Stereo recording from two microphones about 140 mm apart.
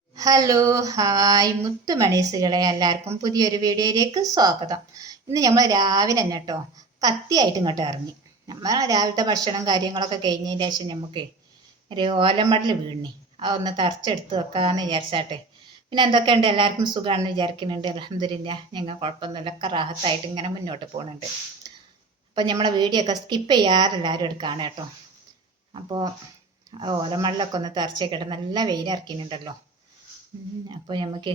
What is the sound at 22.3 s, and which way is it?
Speech, 30° right (ahead or behind).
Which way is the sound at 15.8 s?
35° right (ahead or behind).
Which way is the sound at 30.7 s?
35° right (ahead or behind).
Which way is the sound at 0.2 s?
25° right (ahead or behind).